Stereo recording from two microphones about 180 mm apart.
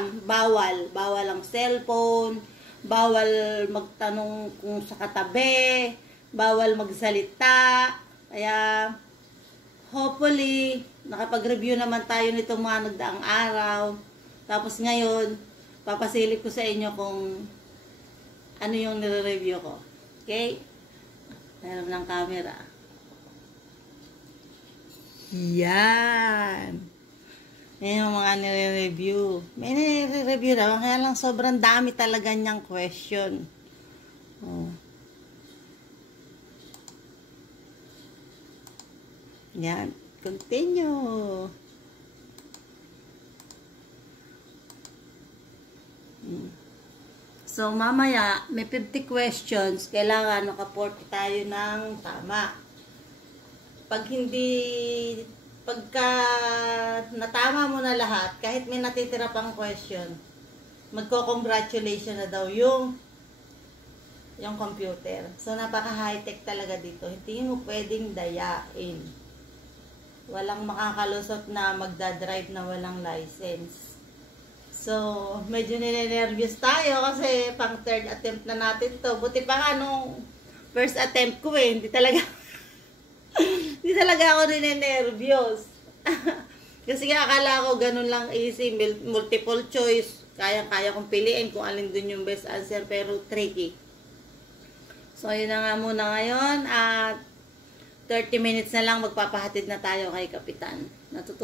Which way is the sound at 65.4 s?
5° left (ahead or behind).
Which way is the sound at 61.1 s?
5° left (ahead or behind).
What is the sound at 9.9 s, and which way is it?
A woman's voice, centre (ahead or behind).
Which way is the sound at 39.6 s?
40° left (ahead or behind).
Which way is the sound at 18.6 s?
Centre (ahead or behind).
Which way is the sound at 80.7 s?
5° left (ahead or behind).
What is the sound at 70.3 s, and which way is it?
Speech, 10° left (ahead or behind).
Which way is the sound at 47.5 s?
10° left (ahead or behind).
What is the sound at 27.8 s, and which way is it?
Speech, 40° left (ahead or behind).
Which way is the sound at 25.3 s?
60° left (ahead or behind).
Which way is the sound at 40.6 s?
40° left (ahead or behind).